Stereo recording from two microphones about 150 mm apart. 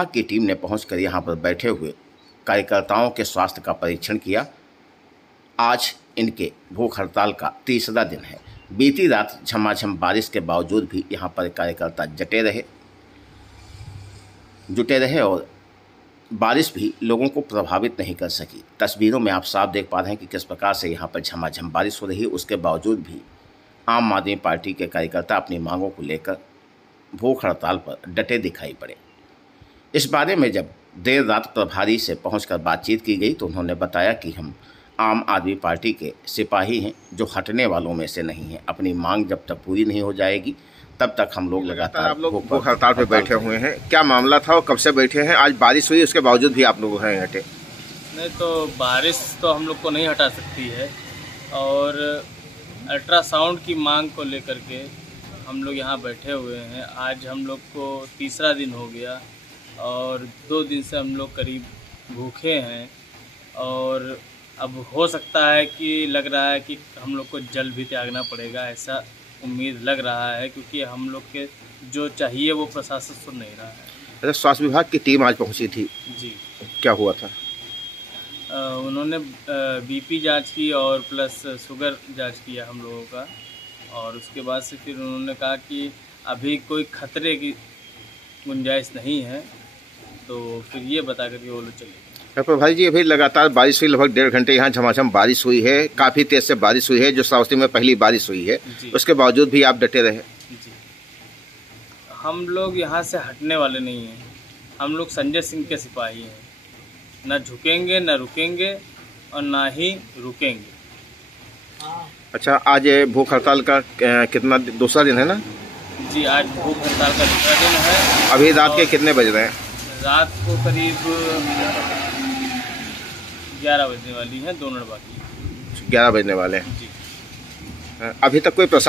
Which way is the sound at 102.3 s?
5° left (ahead or behind).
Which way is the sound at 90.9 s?
5° left (ahead or behind).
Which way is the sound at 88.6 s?
5° left (ahead or behind).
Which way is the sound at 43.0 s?
10° left (ahead or behind).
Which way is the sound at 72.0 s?
10° left (ahead or behind).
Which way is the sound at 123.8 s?
5° left (ahead or behind).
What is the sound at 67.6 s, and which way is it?
Speech, 5° left (ahead or behind).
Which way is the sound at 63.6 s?
10° left (ahead or behind).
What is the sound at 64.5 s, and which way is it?
Speech, 5° left (ahead or behind).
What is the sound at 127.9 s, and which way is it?
Speech, centre (ahead or behind).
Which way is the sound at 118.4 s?
5° left (ahead or behind).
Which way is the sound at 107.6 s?
5° left (ahead or behind).